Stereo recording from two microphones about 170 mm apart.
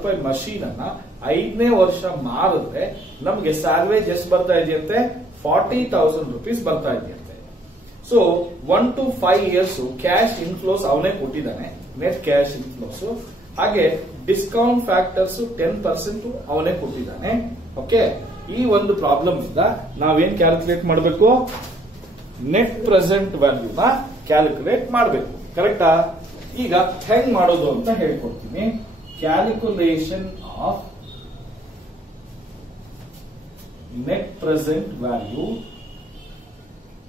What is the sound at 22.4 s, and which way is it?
A man's voice, 40° right (ahead or behind).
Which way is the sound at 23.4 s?
20° right (ahead or behind).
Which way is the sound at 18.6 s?
25° right (ahead or behind).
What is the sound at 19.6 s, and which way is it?
Speech, 50° right (ahead or behind).